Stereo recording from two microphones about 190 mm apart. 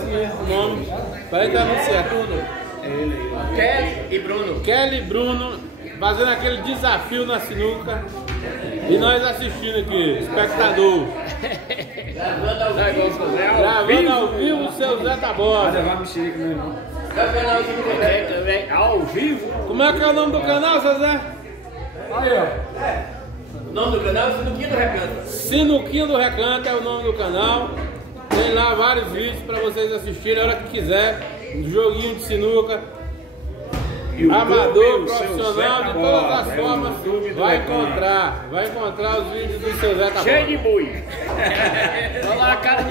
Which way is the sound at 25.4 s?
30° right (ahead or behind).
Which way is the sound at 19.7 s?
30° right (ahead or behind).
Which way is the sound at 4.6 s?
30° right (ahead or behind).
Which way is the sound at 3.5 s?
65° right (ahead or behind).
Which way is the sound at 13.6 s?
25° right (ahead or behind).